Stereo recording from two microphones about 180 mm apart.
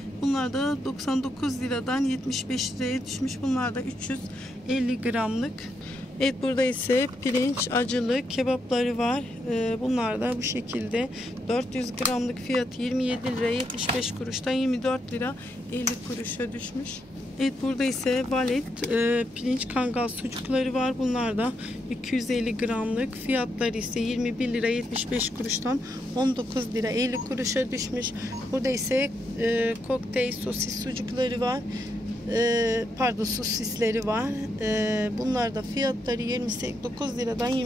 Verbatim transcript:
Bunlar da doksan dokuz liradan yetmiş beş liraya düşmüş. Bunlar da üç yüz elli gramlık. Evet, burada ise pirinç acılı kebapları var. Bunlar da bu şekilde dört yüz gramlık fiyatı yirmi yedi lira yetmiş beş kuruştan yirmi dört lira elli kuruşa düşmüş. Evet, burada ise valet e, pirinç kangal sucukları var. Bunlar da iki yüz elli gramlık. Fiyatları ise yirmi bir lira yetmiş beş kuruştan on dokuz lira elli kuruşa düşmüş. Burada ise e, kokteyl sosis sucukları var. E, pardon sosisleri var. E, bunlar da fiyatları yirmi dokuz liradan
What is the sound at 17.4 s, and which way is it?
Speech, centre (ahead or behind).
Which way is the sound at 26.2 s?
25° right (ahead or behind).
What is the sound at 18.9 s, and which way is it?
Speech, 10° right (ahead or behind).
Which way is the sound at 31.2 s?
25° right (ahead or behind).